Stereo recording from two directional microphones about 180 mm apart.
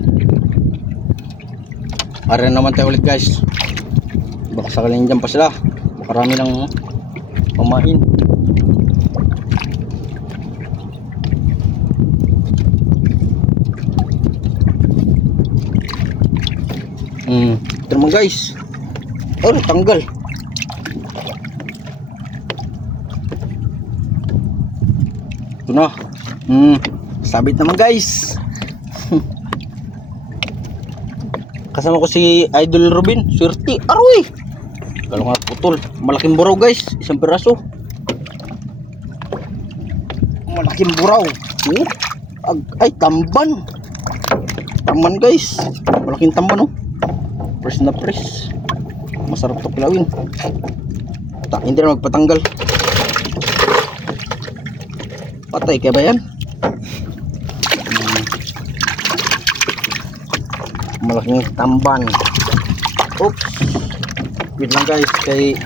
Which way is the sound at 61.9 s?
20° left (ahead or behind).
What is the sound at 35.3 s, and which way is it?
Speech, centre (ahead or behind).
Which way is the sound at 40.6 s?
50° left (ahead or behind).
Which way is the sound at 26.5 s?
10° left (ahead or behind).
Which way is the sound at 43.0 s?
45° left (ahead or behind).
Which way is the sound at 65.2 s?
5° left (ahead or behind).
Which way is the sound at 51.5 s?
Centre (ahead or behind).